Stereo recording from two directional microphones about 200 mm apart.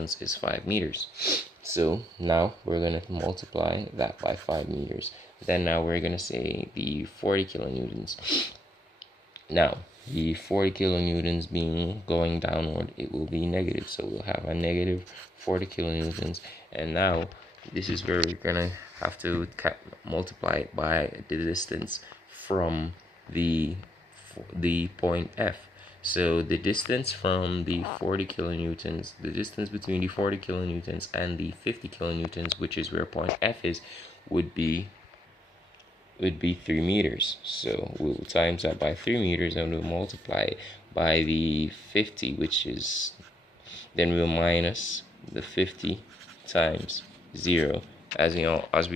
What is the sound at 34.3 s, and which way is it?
Speech, 20° left (ahead or behind).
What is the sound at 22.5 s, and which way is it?
Speech, 25° left (ahead or behind).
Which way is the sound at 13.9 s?
50° left (ahead or behind).